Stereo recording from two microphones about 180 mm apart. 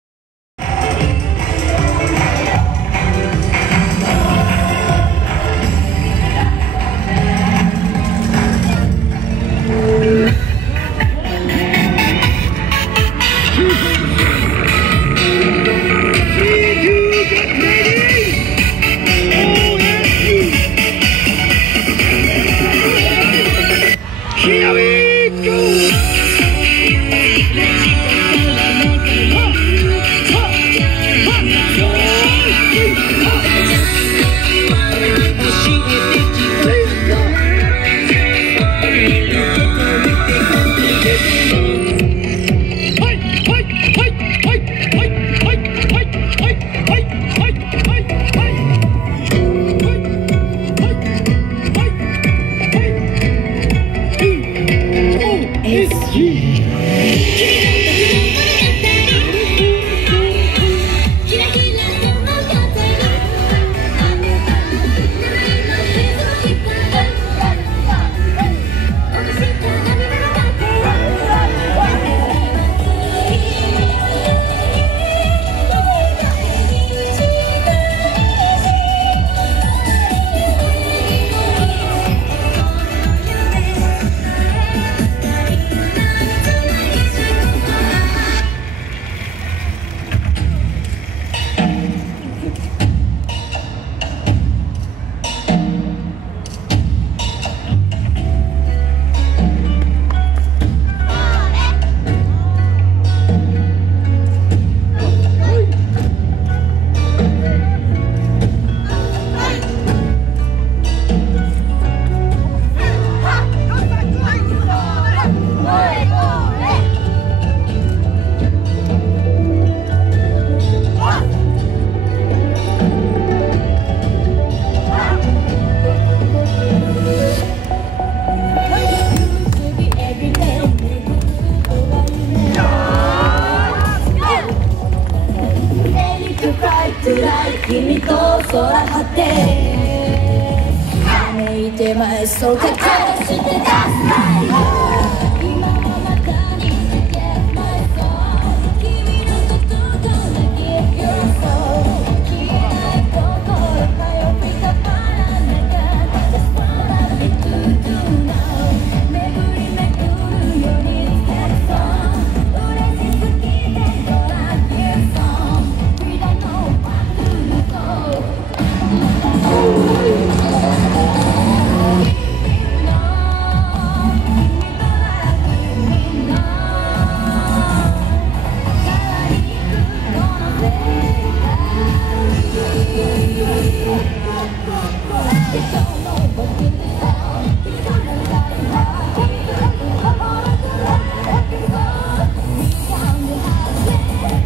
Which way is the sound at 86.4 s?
60° left (ahead or behind).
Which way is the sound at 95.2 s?
30° left (ahead or behind).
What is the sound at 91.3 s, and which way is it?
Music, 40° left (ahead or behind).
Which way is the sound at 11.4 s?
60° left (ahead or behind).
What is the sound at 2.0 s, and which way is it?
Music, 60° left (ahead or behind).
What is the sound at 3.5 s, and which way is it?
Music, 55° left (ahead or behind).